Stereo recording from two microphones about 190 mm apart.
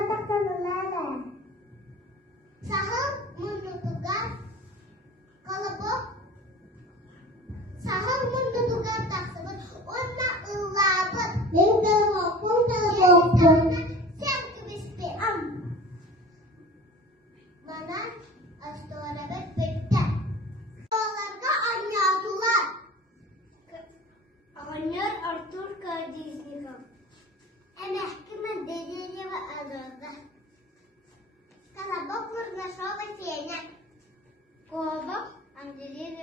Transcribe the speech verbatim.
Saham menentukan kelompok saham menentukan tersebut untuk ulabat legal maupun telepon yang kebis P M mana astora berbeda olahraga hanya aturan hanya atur ke Disney enak kemana dia wa azada kalau bokor nggak sobat sih enak, kobok anjir.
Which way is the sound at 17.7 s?
20° right (ahead or behind).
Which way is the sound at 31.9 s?
15° left (ahead or behind).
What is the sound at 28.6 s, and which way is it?
Music, 15° left (ahead or behind).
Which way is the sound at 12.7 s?
15° right (ahead or behind).